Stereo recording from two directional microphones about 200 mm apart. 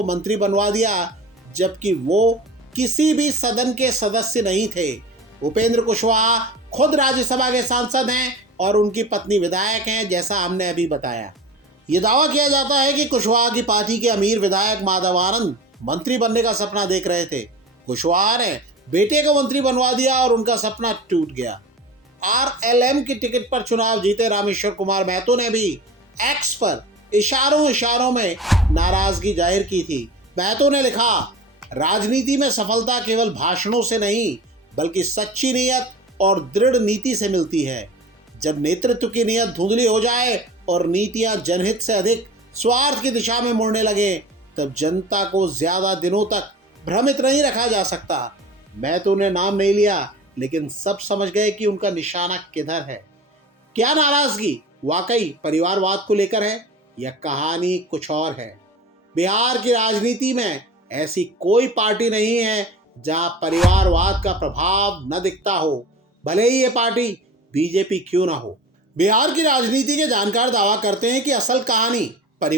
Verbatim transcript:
मंत्री बनवा दिया, जबकि वो किसी भी सदन के सदस्य नहीं थे। उपेंद्र कुशवाहा खुद राज्यसभा के सांसद हैं और उनकी पत्नी विधायक हैं, जैसा हमने अभी बताया। ये दावा किया जाता है कि कुशवाहा की पार्टी के अमीर विधायक माधव आनंद मंत्री बनने का सपना देख रहे थे। कुशवाहा ने बेटे को मंत्री बनवा दिया और उनका सपना टूट गया। आरएलएम की टिकट पर चुनाव जीते रामेश्वर कुमार महतो ने भी एक्स पर इशारों इशारों में नाराजगी जाहिर की थी। महतो ने लिखा, राजनीति में सफलता केवल भाषणों से नहीं बल्कि सच्ची नीयत और दृढ़ नीति से मिलती है। जब नेतृत्व की नीयत धुंधली हो जाए और नीतियां जनहित से अधिक स्वार्थ की दिशा में मुड़ने लगे, तब जनता को ज्यादा दिनों तक भ्रमित नहीं रखा जा सकता। मैं तो उन्हें नाम नहीं लिया, लेकिन सब समझ गए कि उनका निशाना किधर है। क्या नाराजगी वाकई परिवारवाद को लेकर है या कहानी कुछ और है? बिहार की राजनीति में ऐसी कोई पार्टी नहीं है जहां परिवारवाद का प्रभाव न दिखता हो, भले ही ये पार्टी बीजेपी क्यों ना हो। बिहार की राजनीति के जानकार दावा करते हैं कि असल कहानी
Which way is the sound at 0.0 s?
35° right (ahead or behind).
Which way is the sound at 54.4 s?
35° right (ahead or behind).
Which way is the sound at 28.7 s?
35° right (ahead or behind).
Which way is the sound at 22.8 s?
35° right (ahead or behind).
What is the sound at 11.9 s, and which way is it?
A man's voice, 90° right.